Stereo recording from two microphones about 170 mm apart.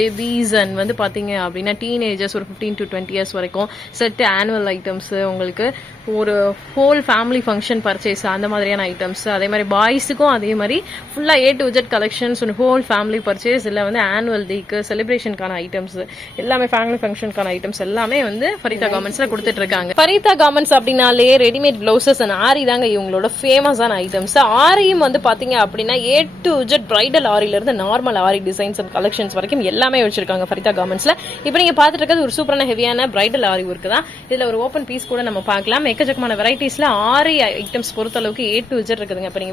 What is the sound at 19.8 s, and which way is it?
A woman's voice, centre (ahead or behind).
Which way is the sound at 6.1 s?
10° right (ahead or behind).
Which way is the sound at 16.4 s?
15° right (ahead or behind).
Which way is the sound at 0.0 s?
Centre (ahead or behind).